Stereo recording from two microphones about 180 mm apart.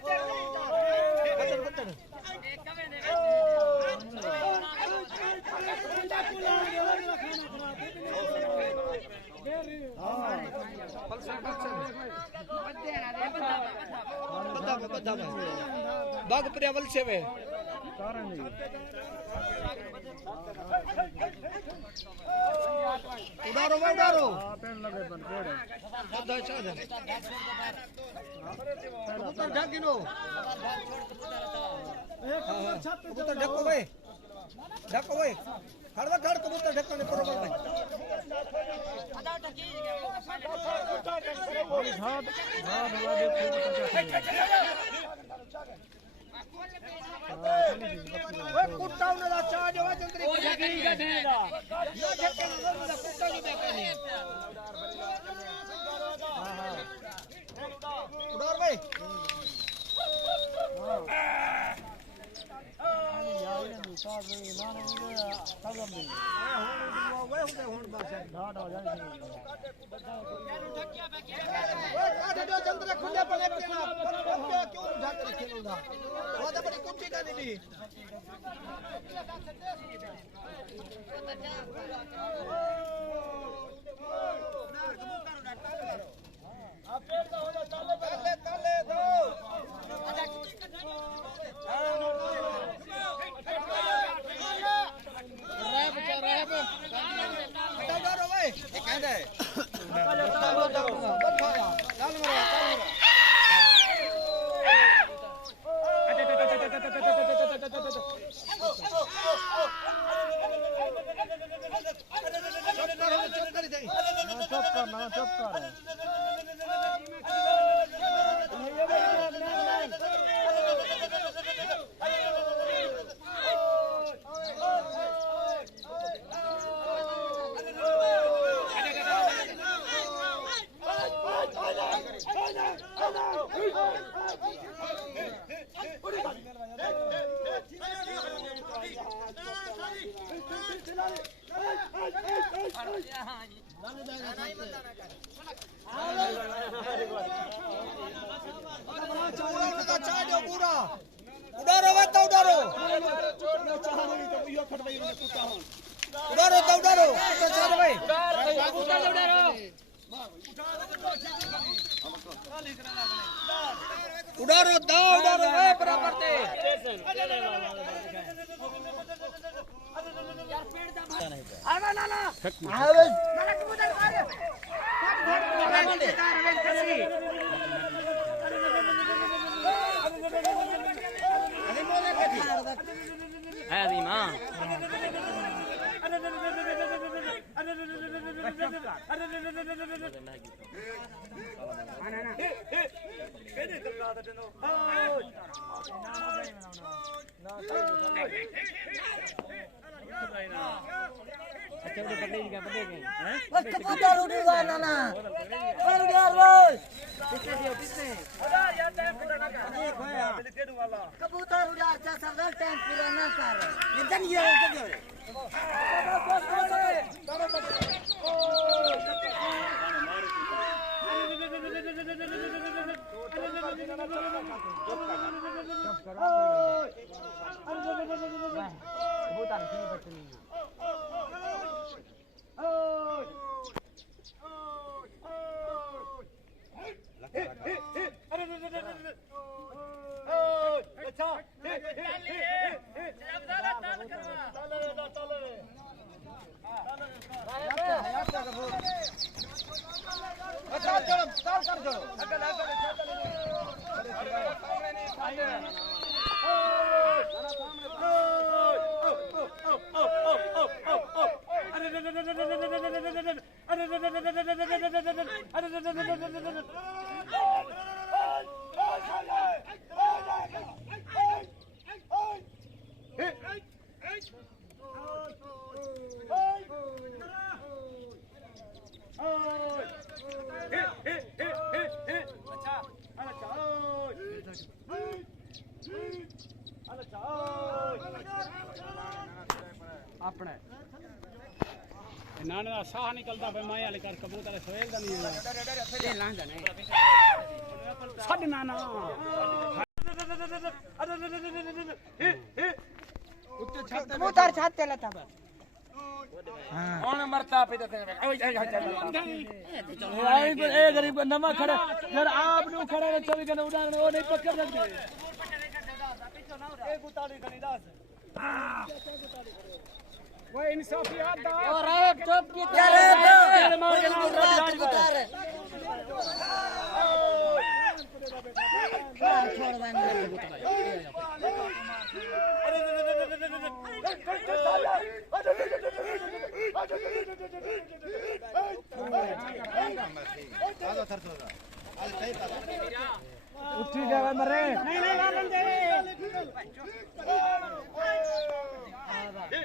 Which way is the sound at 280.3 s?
65° right (ahead or behind).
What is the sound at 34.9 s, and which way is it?
A man's voice, 60° right (ahead or behind).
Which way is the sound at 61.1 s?
55° right (ahead or behind).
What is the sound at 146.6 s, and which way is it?
Speech, 15° right (ahead or behind).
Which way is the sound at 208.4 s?
90° right.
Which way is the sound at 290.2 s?
75° right (ahead or behind).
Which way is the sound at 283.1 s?
65° right (ahead or behind).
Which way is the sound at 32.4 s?
65° right (ahead or behind).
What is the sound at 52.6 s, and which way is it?
Speech, 50° right (ahead or behind).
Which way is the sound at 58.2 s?
45° right (ahead or behind).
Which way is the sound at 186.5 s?
85° right.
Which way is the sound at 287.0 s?
15° right (ahead or behind).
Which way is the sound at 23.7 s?
80° right.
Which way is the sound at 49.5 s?
40° right (ahead or behind).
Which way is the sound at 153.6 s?
45° left (ahead or behind).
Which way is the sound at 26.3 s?
45° right (ahead or behind).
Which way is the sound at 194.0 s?
50° right (ahead or behind).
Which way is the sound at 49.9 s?
60° right (ahead or behind).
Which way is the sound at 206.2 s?
30° right (ahead or behind).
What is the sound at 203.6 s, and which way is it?
Speech, 5° right (ahead or behind).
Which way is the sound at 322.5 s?
60° right (ahead or behind).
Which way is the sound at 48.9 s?
20° right (ahead or behind).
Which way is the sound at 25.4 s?
60° right (ahead or behind).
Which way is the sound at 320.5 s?
60° right (ahead or behind).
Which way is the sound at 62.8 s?
60° right (ahead or behind).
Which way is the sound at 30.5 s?
50° left (ahead or behind).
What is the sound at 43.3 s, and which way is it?
A man's voice, 30° right (ahead or behind).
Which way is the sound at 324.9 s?
65° right (ahead or behind).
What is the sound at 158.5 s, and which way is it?
Speech, 60° right (ahead or behind).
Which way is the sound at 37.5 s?
50° left (ahead or behind).